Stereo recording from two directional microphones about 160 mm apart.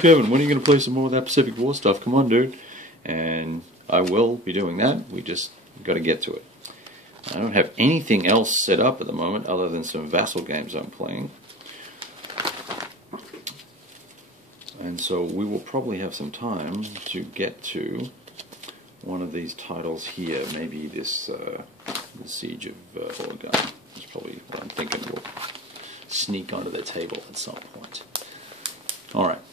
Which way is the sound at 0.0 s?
50° right (ahead or behind).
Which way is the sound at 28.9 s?
45° right (ahead or behind).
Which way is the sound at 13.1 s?
50° right (ahead or behind).